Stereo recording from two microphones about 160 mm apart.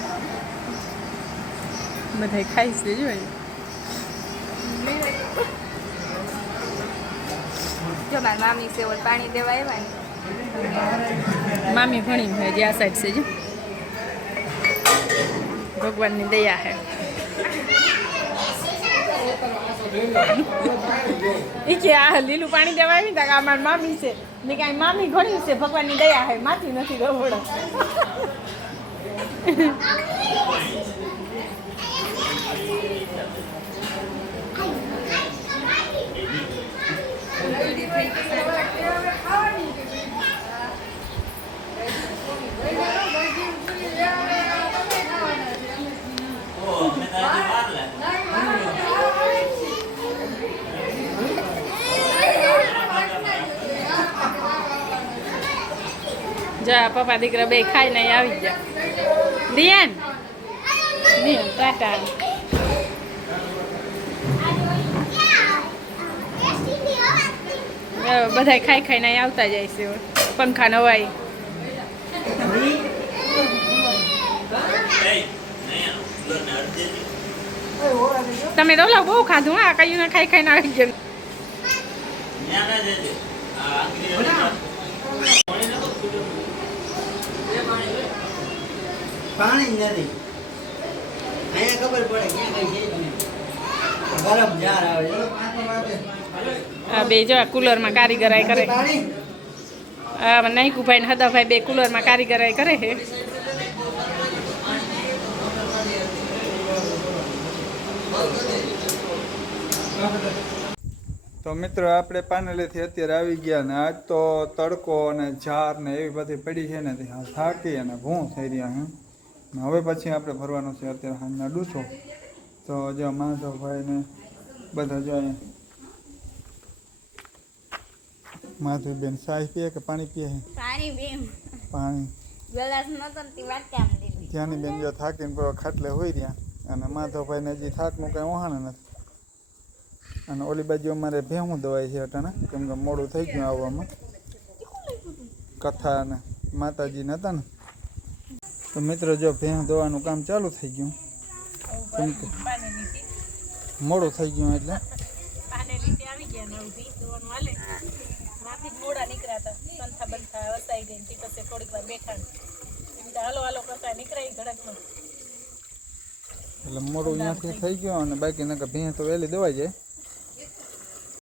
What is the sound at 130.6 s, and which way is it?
A woman's voice, 10° left (ahead or behind).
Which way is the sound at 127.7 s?
15° right (ahead or behind).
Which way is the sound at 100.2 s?
5° right (ahead or behind).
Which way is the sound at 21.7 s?
15° right (ahead or behind).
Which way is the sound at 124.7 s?
5° right (ahead or behind).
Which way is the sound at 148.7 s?
20° right (ahead or behind).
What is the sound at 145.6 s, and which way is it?
Speech, 20° right (ahead or behind).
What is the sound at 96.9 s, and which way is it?
A woman's voice, 10° right (ahead or behind).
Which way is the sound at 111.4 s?
Centre (ahead or behind).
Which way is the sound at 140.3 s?
25° right (ahead or behind).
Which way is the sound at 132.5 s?
20° left (ahead or behind).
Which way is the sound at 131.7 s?
25° right (ahead or behind).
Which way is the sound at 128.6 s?
25° right (ahead or behind).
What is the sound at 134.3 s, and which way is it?
Speech, 20° right (ahead or behind).